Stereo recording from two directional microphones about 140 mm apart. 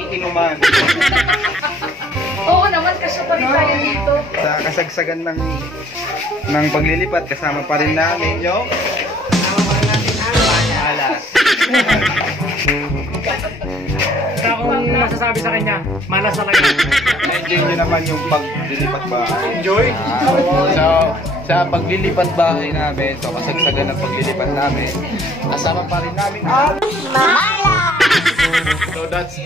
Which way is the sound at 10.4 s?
Centre (ahead or behind).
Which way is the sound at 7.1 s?
10° left (ahead or behind).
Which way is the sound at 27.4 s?
15° left (ahead or behind).